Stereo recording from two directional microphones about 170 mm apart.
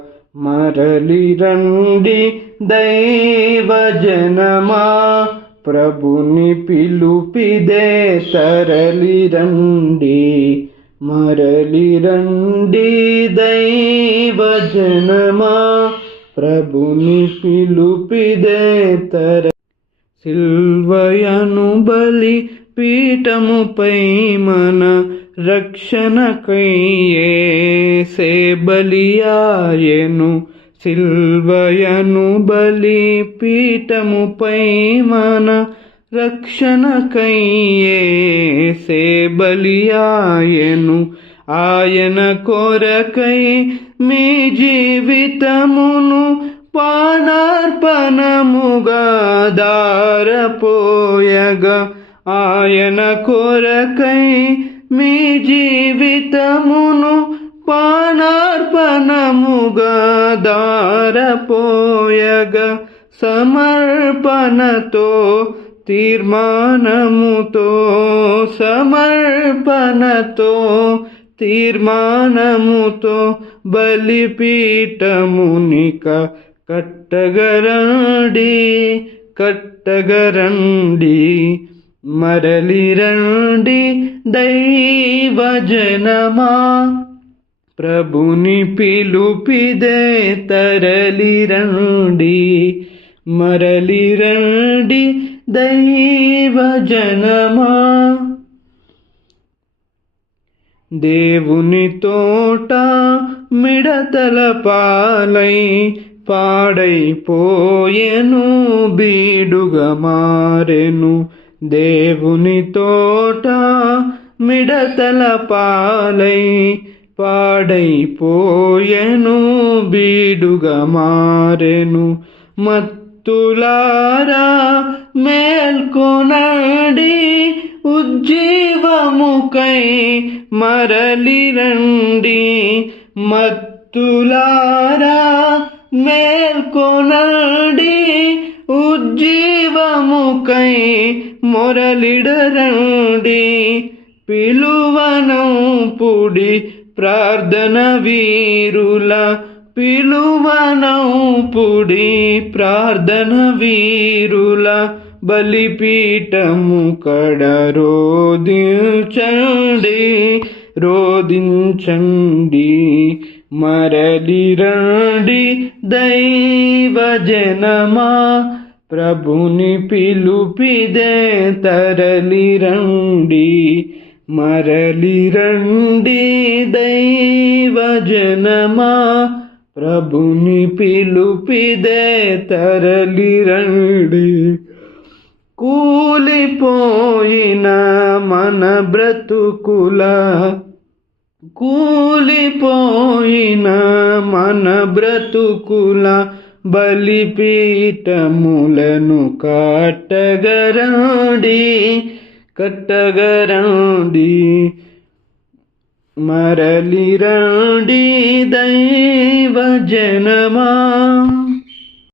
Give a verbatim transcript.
మరలి రండి దైవజనమా, ప్రభుని పిలుపిదే తరలి రండి. మరలి రండి దైవజనమా, ప్రభుని పిలుపిదే తర. సిల్వయను బలి పీఠముపై మన రక్షణకై యేసే బలియాయెను. సిల్వయను బలి పీఠముపై మన రక్షణకై యేసే బలియాయెను. ఆయన కొరకై మీ జీవితమును పానార్పణముగా దారపోయగా, ఆయన కొరకై మీ జీవితమును పానార్పణముగా దారపోయగా, సమర్పణతో తీర్మానముతో సమర్పణతో తీర్మానముతో బలిపీఠమునిక కట్టగరండి కట్టగరండి. మరలి రండి దైవజనమా, ప్రభుని పిలుపిదే తరలి రండి. మరలి రండి దైవజనమా. దేవుని తోట మిడతల పాలై పాడైపోయెను, బీడుగా మారెను. దేవుని తోట మిడతల పాలై పాడైపోయెను, బీడుగా మారెను. మత్తులారా మేల్కొనండి, ఉజ్జీవముకై మరలి రండి. మత్తులారా మేల్కొనండి, ఉజ్జీవముకై మొరలిడరండి. పిలువనంపుడి ప్రార్థన వీరుల, పిలువనంపుడి ప్రార్థన వీరుల, బలిపీఠము కడ రోదించండి రోదించండి. మరలి రండి దైవజనమా, ప్రభుని పిలుపిదే తరలి రండి. మరలి రండి దైవజనమా, ప్రభుని పిలుపిదే తరలి రండి. కూలిపోయిన మన బ్రతుకుల కూలిపోయిన మన బ్రతుకుల బలిపీఠములను కట్టగరండి కట్టగరండి. మరలి రండి దైవజనమా.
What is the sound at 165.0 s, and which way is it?
Mantra, 35° left (ahead or behind).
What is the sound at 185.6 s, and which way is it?
Mantra, 25° left (ahead or behind).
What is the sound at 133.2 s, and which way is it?
Speech, 45° left (ahead or behind).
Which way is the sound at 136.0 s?
40° left (ahead or behind).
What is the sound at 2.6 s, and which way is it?
Mantra, 45° right (ahead or behind).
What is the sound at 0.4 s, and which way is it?
Mantra, 40° right (ahead or behind).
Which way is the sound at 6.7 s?
45° right (ahead or behind).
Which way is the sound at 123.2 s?
30° left (ahead or behind).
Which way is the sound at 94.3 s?
30° left (ahead or behind).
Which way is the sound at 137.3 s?
40° left (ahead or behind).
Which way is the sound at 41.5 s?
30° left (ahead or behind).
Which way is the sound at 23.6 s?
30° left (ahead or behind).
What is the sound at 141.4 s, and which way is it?
Mantra, 25° left (ahead or behind).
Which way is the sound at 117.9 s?
30° left (ahead or behind).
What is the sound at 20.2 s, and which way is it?
Mantra, 35° left (ahead or behind).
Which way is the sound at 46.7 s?
25° left (ahead or behind).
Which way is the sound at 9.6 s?
50° right (ahead or behind).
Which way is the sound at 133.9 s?
55° left (ahead or behind).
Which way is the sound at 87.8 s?
35° left (ahead or behind).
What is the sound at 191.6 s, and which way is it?
Mantra, 25° left (ahead or behind).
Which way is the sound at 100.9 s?
30° left (ahead or behind).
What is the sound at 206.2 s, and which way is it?
Mantra, 25° left (ahead or behind).